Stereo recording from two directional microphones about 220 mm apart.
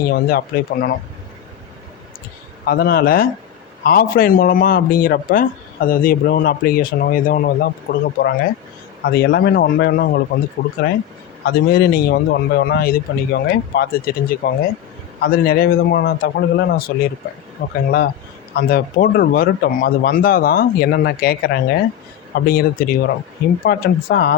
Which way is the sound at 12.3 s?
45° left (ahead or behind).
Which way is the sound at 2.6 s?
45° left (ahead or behind).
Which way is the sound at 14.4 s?
50° left (ahead or behind).